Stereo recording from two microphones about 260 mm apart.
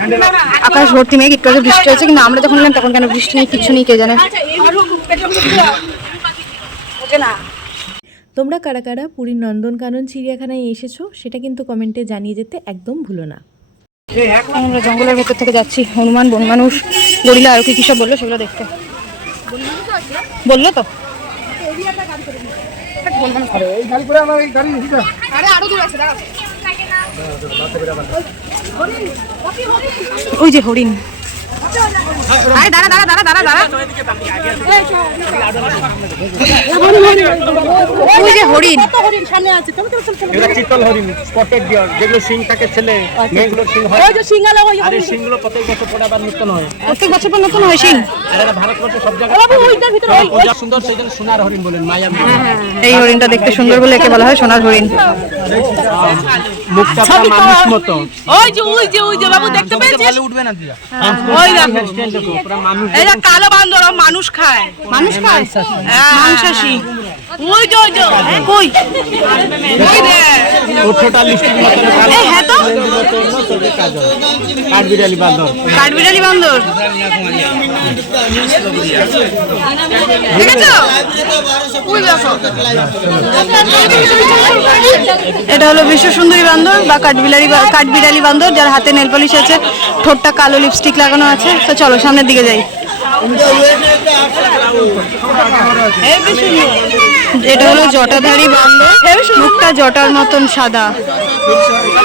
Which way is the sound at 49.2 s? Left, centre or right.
Right.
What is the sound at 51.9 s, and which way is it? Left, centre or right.
Speech, right.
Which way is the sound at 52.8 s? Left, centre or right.
Centre.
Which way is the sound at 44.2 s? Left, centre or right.
Right.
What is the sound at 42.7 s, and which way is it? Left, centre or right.
A man's voice, right.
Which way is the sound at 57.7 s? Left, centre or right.
Centre.